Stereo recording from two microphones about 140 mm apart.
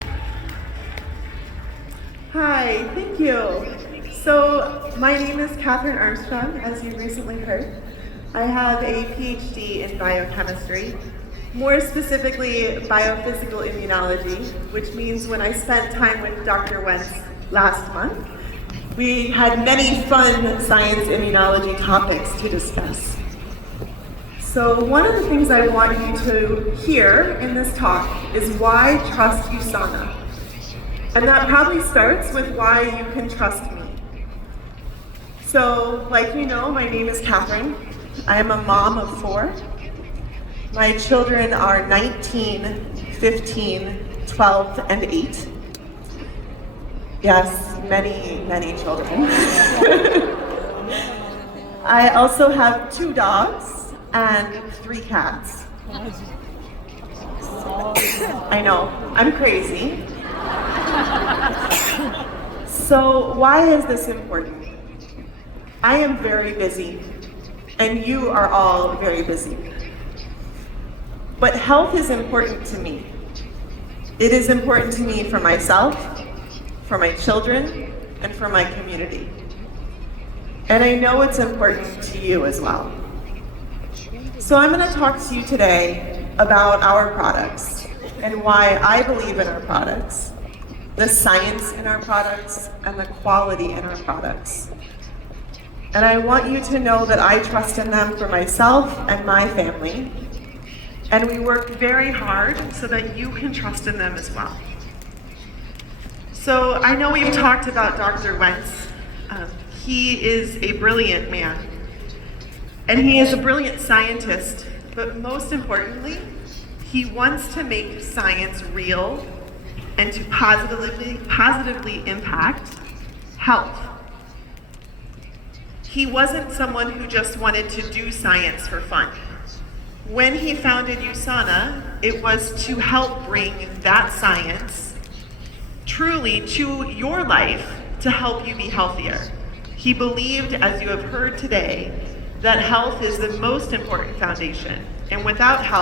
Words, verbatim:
Hi, thank you. So my name is Catherine Armstrong, as you recently heard. I have a PhD in biochemistry, more specifically biophysical immunology, which means when I spent time with Doctor Wentz last month, we had many fun science immunology topics to discuss. So one of the things I want you to hear in this talk is why trust USANA. And that probably starts with why you can trust me. So, like you know, my name is Catherine. I am a mom of four. My children are nineteen, fifteen, twelve, and eight. Yes, many, many children. I also have two dogs and three cats. I know, I'm crazy. So why is this important? I am very busy, and you are all very busy. But health is important to me. It is important to me for myself, for my children, and for my community. And I know it's important to you as well. So I'm going to talk to you today about our products and why I believe in our products, the science in our products, and the quality in our products. And I want you to know that I trust in them for myself and my family. And we work very hard so that you can trust in them as well. So I know we've talked about Doctor Wentz. Um, he is a brilliant man. And he is a brilliant scientist. But most importantly, he wants to make science real and to positively, positively impact health. He wasn't someone who just wanted to do science for fun. When he founded USANA, it was to help bring that science truly to your life to help you be healthier. He believed, as you have heard today, that health is the most important foundation. And without health,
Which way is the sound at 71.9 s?
50° right (ahead or behind).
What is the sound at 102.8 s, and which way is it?
A woman's voice, 10° right (ahead or behind).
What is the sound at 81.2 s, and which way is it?
A woman's voice, 55° right (ahead or behind).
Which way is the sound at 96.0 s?
20° right (ahead or behind).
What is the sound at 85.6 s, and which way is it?
A woman's voice, 25° right (ahead or behind).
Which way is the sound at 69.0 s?
45° right (ahead or behind).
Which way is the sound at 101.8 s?
20° right (ahead or behind).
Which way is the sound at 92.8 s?
20° right (ahead or behind).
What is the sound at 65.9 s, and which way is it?
A woman's voice, 45° right (ahead or behind).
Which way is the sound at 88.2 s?
25° right (ahead or behind).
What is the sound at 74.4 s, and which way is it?
A woman's voice, 50° right (ahead or behind).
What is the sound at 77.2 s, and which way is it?
A woman's voice, 50° right (ahead or behind).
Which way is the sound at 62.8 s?
25° right (ahead or behind).